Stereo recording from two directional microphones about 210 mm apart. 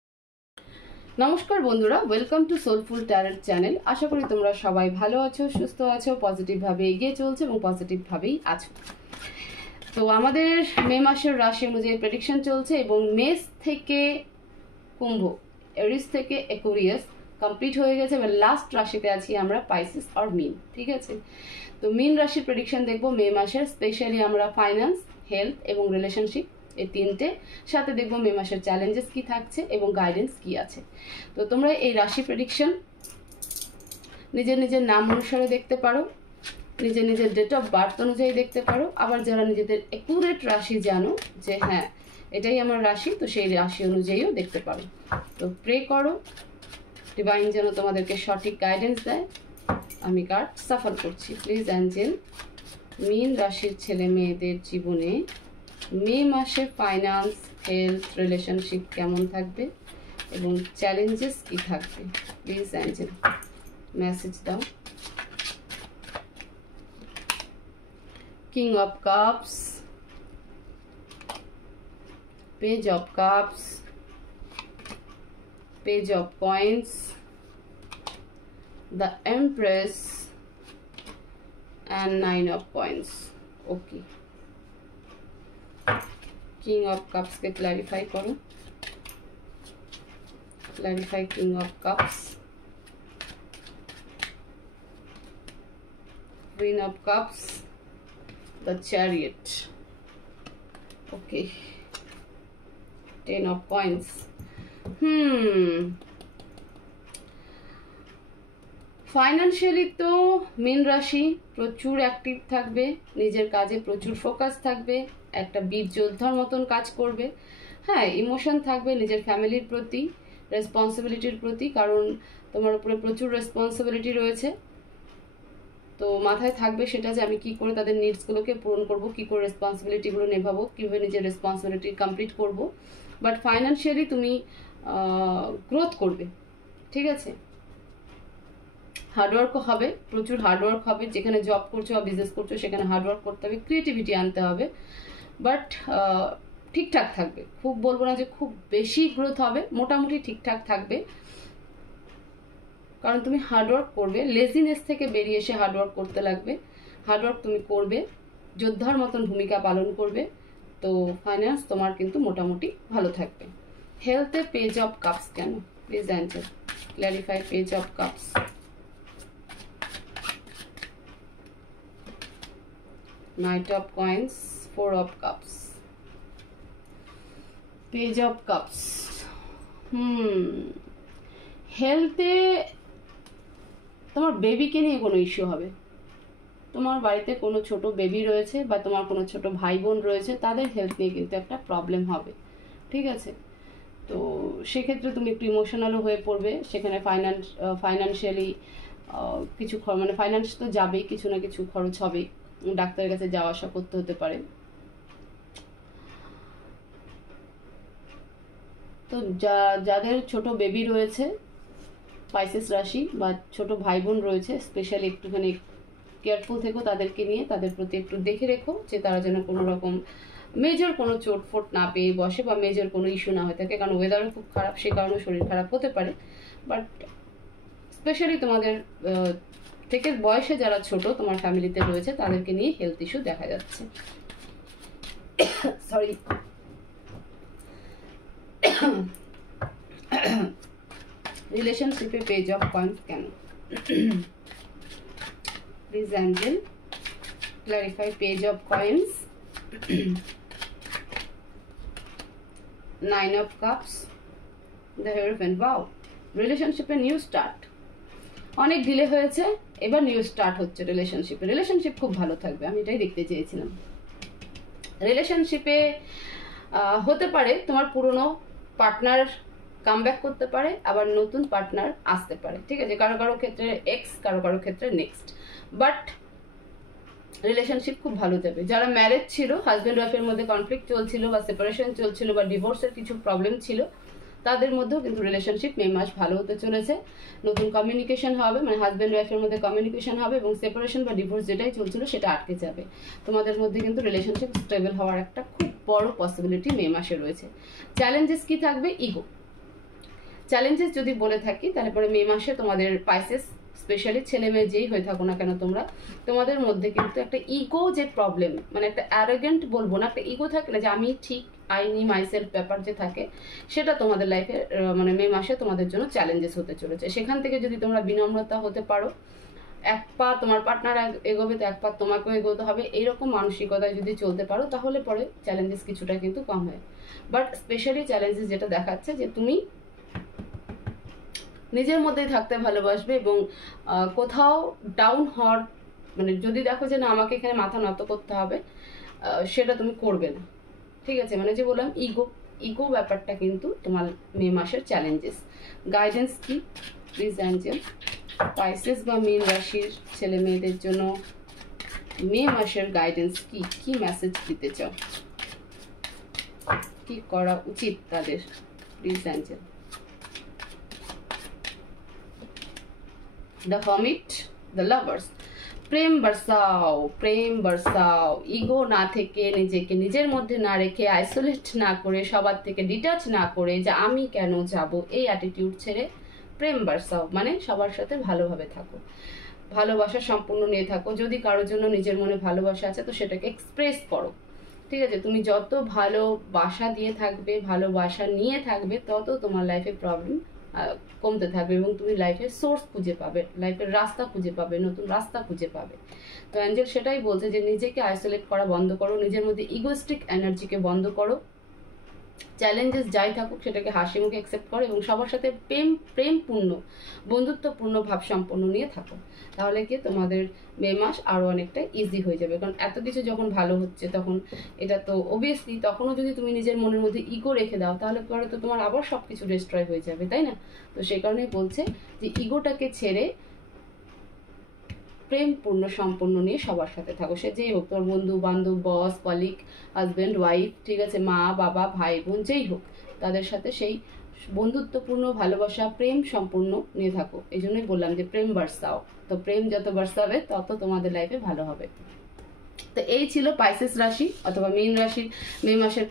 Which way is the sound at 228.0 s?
45° left (ahead or behind).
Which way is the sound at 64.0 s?
45° left (ahead or behind).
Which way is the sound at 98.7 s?
50° left (ahead or behind).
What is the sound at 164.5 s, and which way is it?
Speech, 45° left (ahead or behind).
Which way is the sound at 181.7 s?
30° left (ahead or behind).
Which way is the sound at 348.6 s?
45° left (ahead or behind).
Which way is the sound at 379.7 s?
50° left (ahead or behind).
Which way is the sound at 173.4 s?
50° left (ahead or behind).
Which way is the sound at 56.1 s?
45° left (ahead or behind).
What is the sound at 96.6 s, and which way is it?
A woman's voice, 50° left (ahead or behind).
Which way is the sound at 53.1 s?
45° left (ahead or behind).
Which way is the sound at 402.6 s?
50° left (ahead or behind).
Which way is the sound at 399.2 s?
50° left (ahead or behind).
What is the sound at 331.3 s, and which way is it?
Speech, 50° left (ahead or behind).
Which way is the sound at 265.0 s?
45° left (ahead or behind).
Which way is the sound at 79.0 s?
45° left (ahead or behind).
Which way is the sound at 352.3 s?
45° left (ahead or behind).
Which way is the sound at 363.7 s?
45° left (ahead or behind).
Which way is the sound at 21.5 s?
45° left (ahead or behind).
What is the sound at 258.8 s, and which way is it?
A woman's voice, 45° left (ahead or behind).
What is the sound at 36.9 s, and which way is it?
Speech, 45° left (ahead or behind).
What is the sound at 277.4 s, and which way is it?
A woman's voice, 50° left (ahead or behind).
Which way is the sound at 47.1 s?
45° left (ahead or behind).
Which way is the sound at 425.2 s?
45° left (ahead or behind).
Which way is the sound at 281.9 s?
50° left (ahead or behind).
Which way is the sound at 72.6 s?
45° left (ahead or behind).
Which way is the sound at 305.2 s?
50° left (ahead or behind).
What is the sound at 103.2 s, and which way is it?
A woman's voice, 50° left (ahead or behind).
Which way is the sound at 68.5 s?
40° left (ahead or behind).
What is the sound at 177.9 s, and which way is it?
Speech, 35° left (ahead or behind).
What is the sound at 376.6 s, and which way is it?
A woman's voice, 50° left (ahead or behind).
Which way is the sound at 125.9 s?
45° left (ahead or behind).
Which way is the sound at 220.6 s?
45° left (ahead or behind).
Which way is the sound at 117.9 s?
45° left (ahead or behind).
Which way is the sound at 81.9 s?
45° left (ahead or behind).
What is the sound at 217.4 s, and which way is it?
Speech, 45° left (ahead or behind).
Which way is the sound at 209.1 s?
30° left (ahead or behind).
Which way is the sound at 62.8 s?
45° left (ahead or behind).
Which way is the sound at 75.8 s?
45° left (ahead or behind).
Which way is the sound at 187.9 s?
30° left (ahead or behind).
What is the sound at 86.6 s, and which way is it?
Speech, 45° left (ahead or behind).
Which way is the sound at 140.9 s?
45° left (ahead or behind).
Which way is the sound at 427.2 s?
45° left (ahead or behind).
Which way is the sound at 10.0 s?
45° left (ahead or behind).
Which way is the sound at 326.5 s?
50° left (ahead or behind).